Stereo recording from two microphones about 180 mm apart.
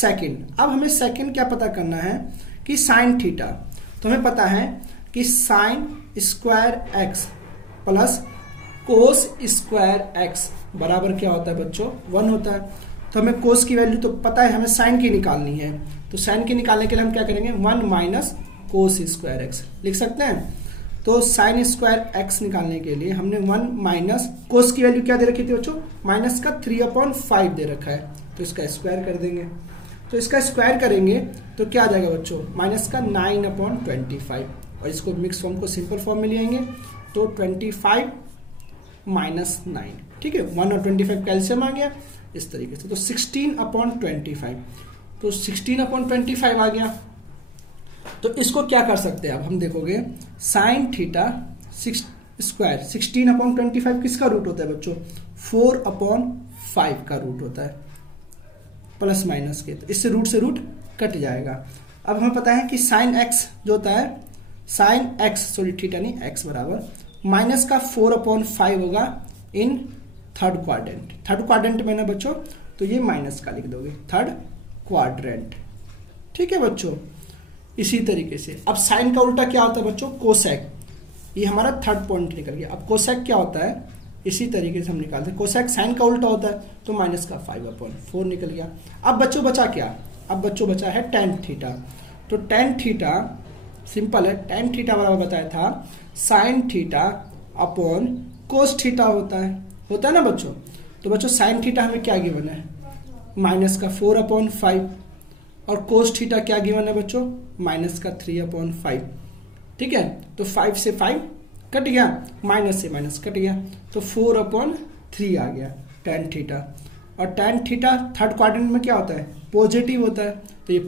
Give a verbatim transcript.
Second. अब हमें second क्या पता करना है कि साइन थीटा, तो हमें पता है कि sine square x plus cos square x बराबर क्या होता है बच्चों, वन होता है। तो हमें कोस की वैल्यू तो पता है, हमें साइन की निकालनी है, तो साइन की निकालने के लिए हम क्या करेंगे, one minus cos square x लिख सकते हैं। तो साइन स्क्वायर एक्स निकालने के लिए हमने वन माइनस कोस की वैल्यू क्या दे रखी थी बच्चों, माइनस का थ्री अपॉन फाइव दे रखा है, तो इसका स्क्वायर कर देंगे। तो इसका स्क्वायर करेंगे तो क्या आ जाएगा बच्चों, माइनस का नाइन अपॉन ट्वेंटी फाइव, और इसको मिक्स फॉर्म को सिंपल फॉर्म में ले आएंगे तो ट्वेंटी फाइव माइनस नाइन, ठीक है, वन और ट्वेंटी फाइव कैल्शियम आ गया इस तरीके से। तो सिक्सटीन अपॉन ट्वेंटी फाइव, तो सिक्सटीन अपॉन ट्वेंटी फाइव आ गया। तो इसको क्या कर सकते हैं, अब हम देखोगे sine theta six square sixteen upon twenty five किसका रूट होता है बच्चों, फोर अपॉन फाइव का रूट होता है प्लस माइनस के, तो इससे रूट से रूट कट जाएगा। अब हमें पता है कि साइन एक्स जो होता है, साइन एक्स सॉरी थीटा नहीं एक्स बराबर माइनस का फोर अपॉन फाइव होगा in third quadrant. Third quadrant में ना बच्चों, तो ये माइनस का लिख दोगे थर्ड क्वाड्रेंट, ठीक है बच्चों। इसी तरीके से अब साइन का उल्टा क्या होता है बच्चों, कोसेक, ये हमारा थर्ड पॉइंट निकल गया। अब कोसेक क्या होता है, इसी तरीके से हम निकालते हैं, कोसेक साइन का उल्टा होता है, तो माइनस का फाइव अपॉन फोर निकल गया। अब बच्चों बचा क्या, अब बच्चों बचा है टेन थीटा, तो टेन थीटा सिंपल है, टेन थीटा बराबर बताया था sine theta upon cos theta होता है, होता है ना बच्चों। तो बच्चों साइन थीटा हमें क्या गिवन है, माइनस का फोर अपॉन फाइव, और कोस थीटा क्या गिवन है बच्चों, माइनस का थ्री अपॉन फाइव, ठीक है। तो फाइव से फाइव कट गया, माइनस से माइनस कट गया, तो फोर अपॉन थ्री आ गया टेन थीटा। और टेन थीटा थर्ड क्वाड्रेंट में क्या होता है, पॉजिटिव होता है, तो ये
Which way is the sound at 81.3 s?
50° right (ahead or behind).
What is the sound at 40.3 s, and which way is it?
Speech, 55° right (ahead or behind).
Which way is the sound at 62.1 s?
65° right (ahead or behind).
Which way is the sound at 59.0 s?
60° right (ahead or behind).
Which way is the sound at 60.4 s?
50° right (ahead or behind).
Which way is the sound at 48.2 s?
30° right (ahead or behind).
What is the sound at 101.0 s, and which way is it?
Speech, 55° right (ahead or behind).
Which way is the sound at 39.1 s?
50° right (ahead or behind).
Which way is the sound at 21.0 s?
55° right (ahead or behind).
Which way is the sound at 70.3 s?
55° right (ahead or behind).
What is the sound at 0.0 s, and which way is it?
A woman's voice, 55° right (ahead or behind).